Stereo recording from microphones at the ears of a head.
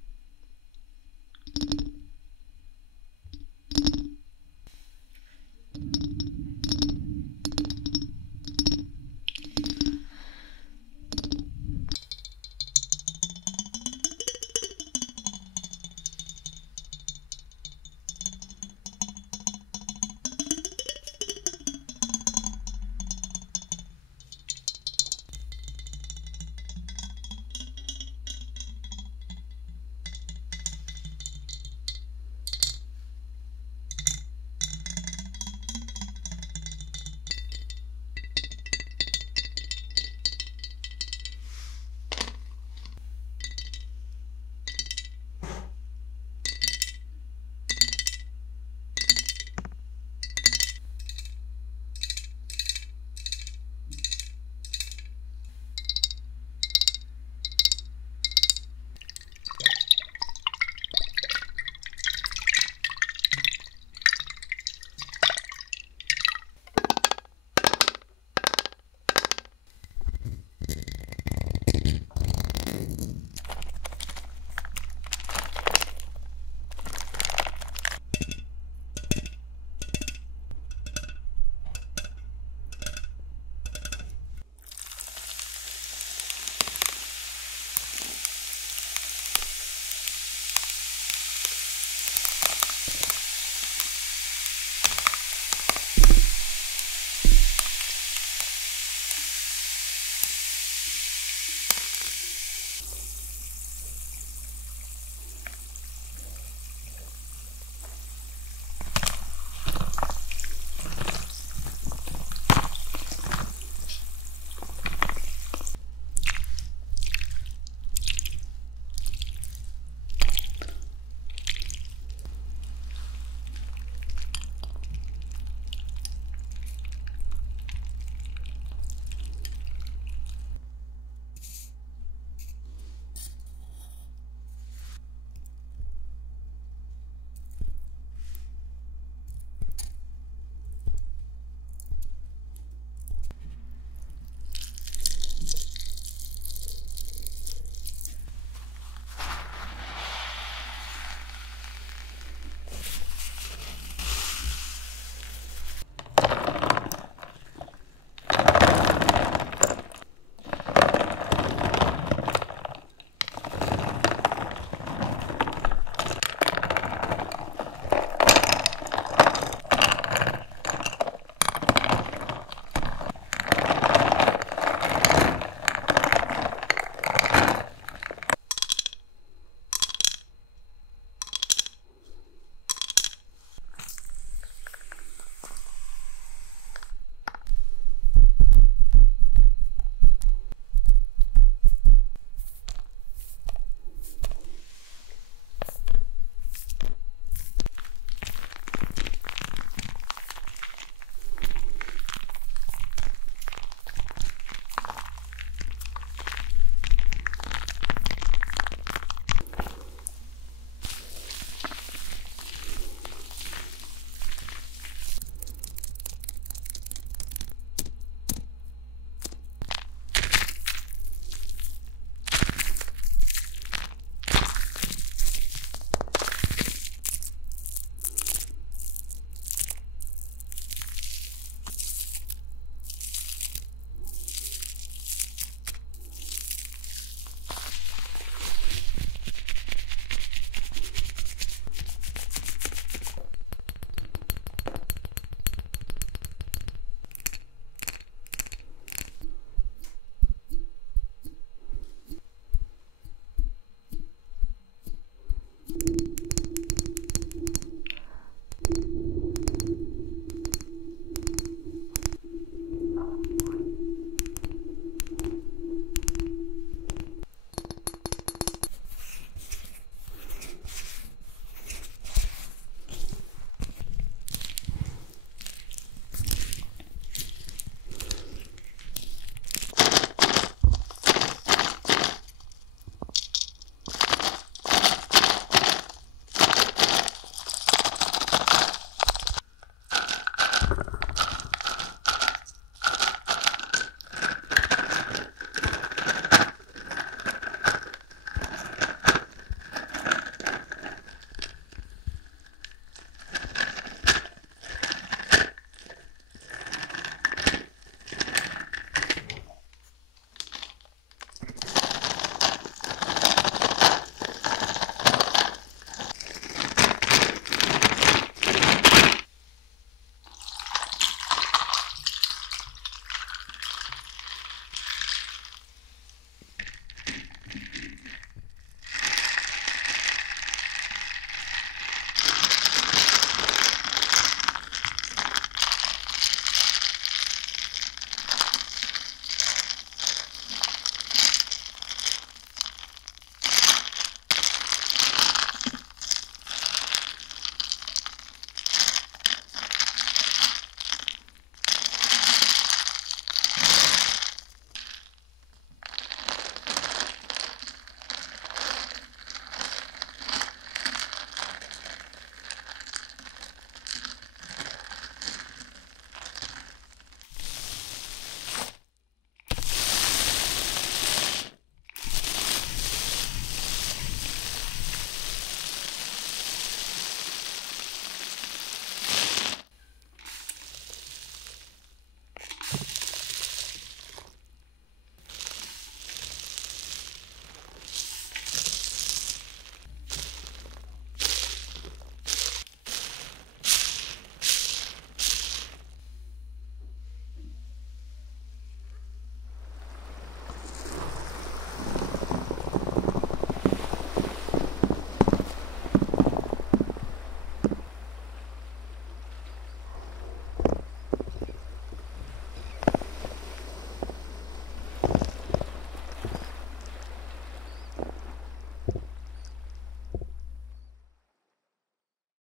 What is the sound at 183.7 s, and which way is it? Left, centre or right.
Cricket, left.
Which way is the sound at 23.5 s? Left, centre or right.
Left.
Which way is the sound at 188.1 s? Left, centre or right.
Right.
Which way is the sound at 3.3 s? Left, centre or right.
Left.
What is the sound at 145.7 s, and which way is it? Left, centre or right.
Crunch, left.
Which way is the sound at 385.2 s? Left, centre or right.
Right.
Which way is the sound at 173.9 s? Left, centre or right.
Left.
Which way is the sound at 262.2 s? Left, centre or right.
Left.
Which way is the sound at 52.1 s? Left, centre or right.
Left.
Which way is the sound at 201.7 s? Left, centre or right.
Right.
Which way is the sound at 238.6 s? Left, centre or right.
Right.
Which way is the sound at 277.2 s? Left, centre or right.
Left.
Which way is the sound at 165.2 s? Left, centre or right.
Left.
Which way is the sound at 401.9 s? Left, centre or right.
Right.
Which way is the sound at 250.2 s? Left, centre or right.
Right.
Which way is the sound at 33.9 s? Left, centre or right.
Right.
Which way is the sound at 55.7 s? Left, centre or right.
Left.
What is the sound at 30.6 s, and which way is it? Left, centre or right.
Music, right.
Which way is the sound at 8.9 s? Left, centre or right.
Right.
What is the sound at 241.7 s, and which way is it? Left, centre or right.
Rub, left.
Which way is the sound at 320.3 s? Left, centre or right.
Left.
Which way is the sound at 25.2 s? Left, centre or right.
Right.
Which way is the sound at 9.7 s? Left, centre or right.
Left.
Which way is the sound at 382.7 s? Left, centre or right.
Right.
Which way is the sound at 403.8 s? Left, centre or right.
Left.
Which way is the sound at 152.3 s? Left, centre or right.
Left.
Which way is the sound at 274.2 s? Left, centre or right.
Right.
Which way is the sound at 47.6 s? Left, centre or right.
Left.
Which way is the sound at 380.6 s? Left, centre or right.
Right.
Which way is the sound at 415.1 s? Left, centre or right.
Left.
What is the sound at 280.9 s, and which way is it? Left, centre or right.
Horse, left.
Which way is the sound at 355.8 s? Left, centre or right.
Right.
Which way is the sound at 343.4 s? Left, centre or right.
Left.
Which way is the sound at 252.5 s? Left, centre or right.
Left.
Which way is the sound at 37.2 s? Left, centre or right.
Left.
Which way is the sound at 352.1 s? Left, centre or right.
Left.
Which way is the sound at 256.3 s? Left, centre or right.
Right.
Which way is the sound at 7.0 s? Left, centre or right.
Right.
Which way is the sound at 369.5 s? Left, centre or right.
Left.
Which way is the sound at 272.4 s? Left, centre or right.
Left.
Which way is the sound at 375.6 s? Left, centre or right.
Left.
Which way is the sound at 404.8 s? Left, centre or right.
Right.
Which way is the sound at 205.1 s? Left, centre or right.
Left.